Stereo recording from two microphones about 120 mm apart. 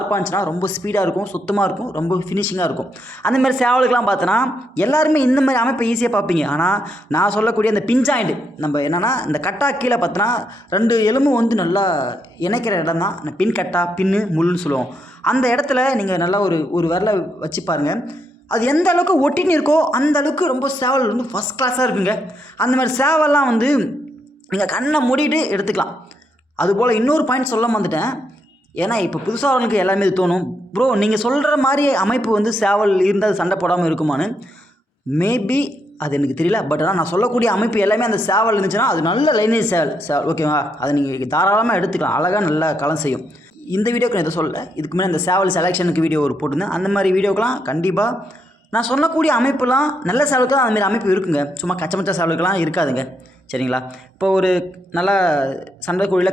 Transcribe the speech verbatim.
இருந்துச்சுன்னா ரொம்ப ஸ்பீடாக இருக்கும், சுத்தமாக இருக்கும், ரொம்ப ஃபினிஷிங்காக இருக்கும். அந்தமாதிரி சேவலுக்கெலாம் பார்த்தோன்னா எல்லாருமே இந்த மாதிரி அமைப்பை ஈஸியாக பார்ப்பீங்க. ஆனால் நான் சொல்லக்கூடிய அந்த பின் ஜாயிண்ட் நம்ம என்னென்னா இந்த கட்டா கீழே பார்த்தோன்னா ரெண்டு எலும்பு வந்து நல்லா இணைக்கிற இடம் தான் இந்த பின் கட்டா, பின்னு முள்ளுன்னு சொல்லுவோம். அந்த இடத்துல நீங்கள் நல்லா ஒரு ஒரு விரலை வச்சு பாருங்கள். அது எந்த அளவுக்கு ஒட்டின்னு இருக்கோ அந்த அளவுக்கு ரொம்ப சேவல் வந்து ஃபஸ்ட் கிளாஸாக இருக்குங்க. அந்த மாதிரி சேவல்லாம் வந்து நீங்கள் கண்ணை மூடிட்டு எடுத்துக்கலாம். அதுபோல் இன்னொரு பாயிண்ட் சொல்ல வந்துட்டேன். ஏன்னா இப்போ புதுசாக எல்லாமே இது தோணும், ப்ரோ நீங்கள் சொல்கிற மாதிரி அமைப்பு வந்து சேவல் இருந்தால் சண்டை போடாமல் இருக்குமான்னு. மேபி அது எனக்கு தெரியல. பட் ஆனால் நான் சொல்லக்கூடிய அமைப்பு எல்லாமே அந்த சேவல் இருந்துச்சுன்னா அது நல்ல லைனேஜ் சேவல் சேவல் ஓகேவா? அதை நீங்கள் தாராளமாக எடுத்துக்கலாம், அழகாக நல்லா களம் செய்யும். இந்த வீடியோக்கு நான் எதை சொல்லலை, இதுக்கு மேலே இந்த சேவல் செலெக்ஷனுக்கு வீடியோ ஒரு போட்டிருந்தேன். அந்த மாதிரி வீடியோக்கெலாம் கண்டிப்பாக நான் சொல்லக்கூடிய அமைப்புலாம் நல்ல சேவலுக்கு தான் அந்தமாரி அமைப்பு இருக்குங்க, சும்மா கச்சமச்ச சேவலுக்கெல்லாம் இருக்காதுங்க. சரிங்களா? இப்போ ஒரு நல்லா சண்டை கோழியில்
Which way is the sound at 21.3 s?
15° left (ahead or behind).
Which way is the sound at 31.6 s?
15° left (ahead or behind).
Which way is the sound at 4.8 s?
15° left (ahead or behind).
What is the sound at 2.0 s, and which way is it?
A man's voice, 20° left (ahead or behind).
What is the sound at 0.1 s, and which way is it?
Speech, 20° left (ahead or behind).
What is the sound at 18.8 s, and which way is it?
A man's voice, 15° left (ahead or behind).